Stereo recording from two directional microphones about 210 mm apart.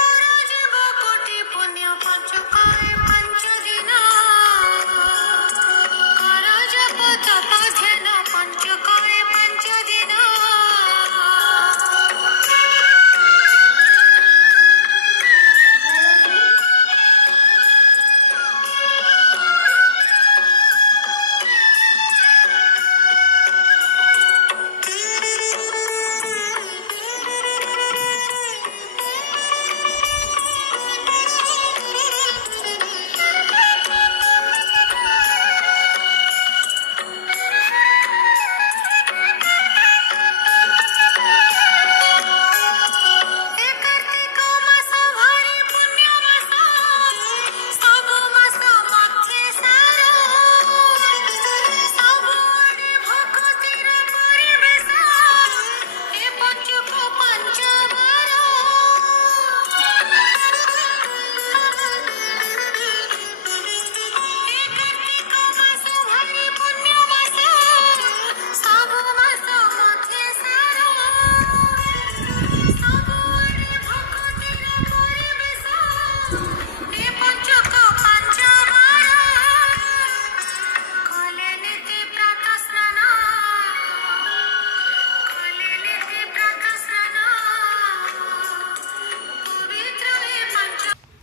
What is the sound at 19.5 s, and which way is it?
Music, 10° left (ahead or behind).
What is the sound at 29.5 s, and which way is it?
Music, 35° left (ahead or behind).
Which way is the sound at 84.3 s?
55° left (ahead or behind).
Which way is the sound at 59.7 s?
55° left (ahead or behind).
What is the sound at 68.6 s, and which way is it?
Music, 50° left (ahead or behind).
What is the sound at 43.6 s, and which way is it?
Music, 15° left (ahead or behind).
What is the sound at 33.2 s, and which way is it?
Music, 35° left (ahead or behind).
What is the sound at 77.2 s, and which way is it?
Music, 50° left (ahead or behind).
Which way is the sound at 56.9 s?
40° left (ahead or behind).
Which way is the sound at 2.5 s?
35° left (ahead or behind).